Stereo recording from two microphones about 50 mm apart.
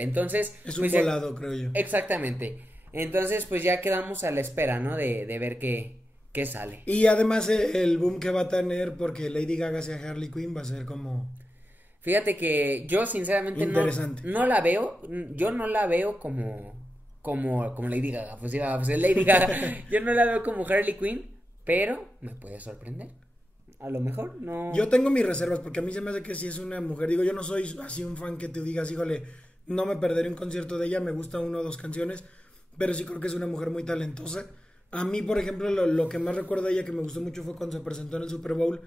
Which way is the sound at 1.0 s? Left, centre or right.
Centre.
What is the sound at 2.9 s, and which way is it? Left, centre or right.
Speech, right.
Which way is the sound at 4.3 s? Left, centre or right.
Right.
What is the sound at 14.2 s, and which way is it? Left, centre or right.
Speech, right.